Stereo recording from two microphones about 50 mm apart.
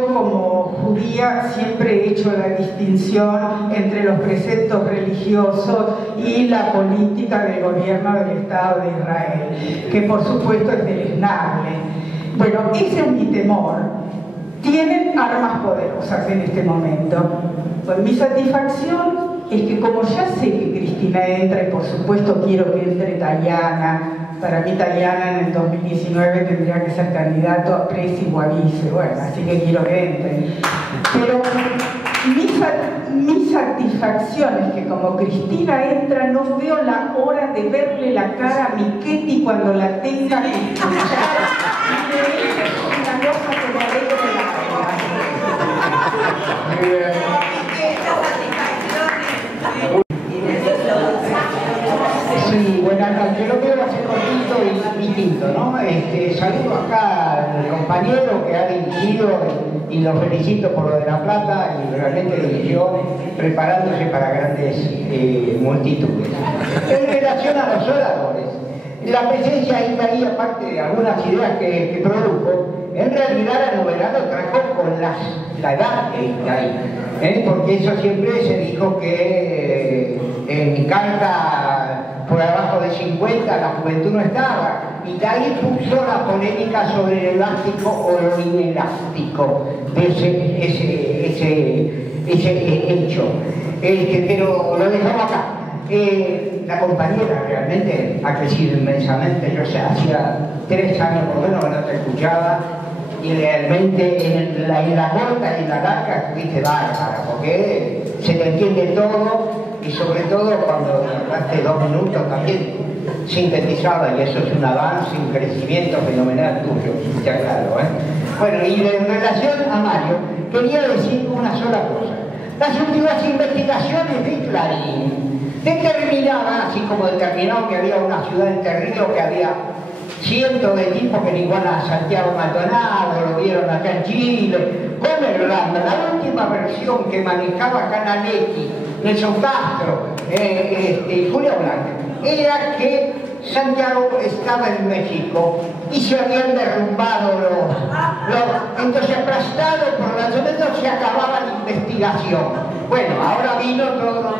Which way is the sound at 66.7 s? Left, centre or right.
Centre.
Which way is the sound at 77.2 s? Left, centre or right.
Centre.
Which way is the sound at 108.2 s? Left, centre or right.
Left.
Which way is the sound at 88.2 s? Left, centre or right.
Centre.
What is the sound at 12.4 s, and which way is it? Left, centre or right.
Speech, centre.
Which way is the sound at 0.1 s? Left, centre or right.
Centre.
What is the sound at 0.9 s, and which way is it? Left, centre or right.
A woman's voice, centre.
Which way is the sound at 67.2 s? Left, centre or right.
Centre.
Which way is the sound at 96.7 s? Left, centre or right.
Centre.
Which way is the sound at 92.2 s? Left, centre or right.
Centre.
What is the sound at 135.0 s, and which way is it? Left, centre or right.
A man's voice, left.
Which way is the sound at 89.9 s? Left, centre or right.
Left.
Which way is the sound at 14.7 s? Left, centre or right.
Centre.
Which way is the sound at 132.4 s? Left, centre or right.
Centre.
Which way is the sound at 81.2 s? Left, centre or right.
Centre.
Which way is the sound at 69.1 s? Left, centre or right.
Centre.